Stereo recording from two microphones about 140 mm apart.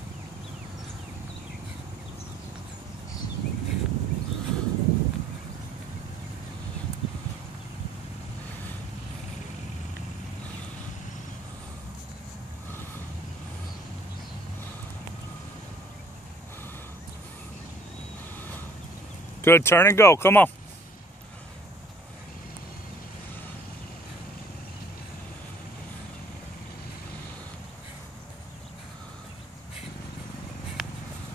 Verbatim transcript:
Good, turn and go, come on.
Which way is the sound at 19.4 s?
15° left (ahead or behind).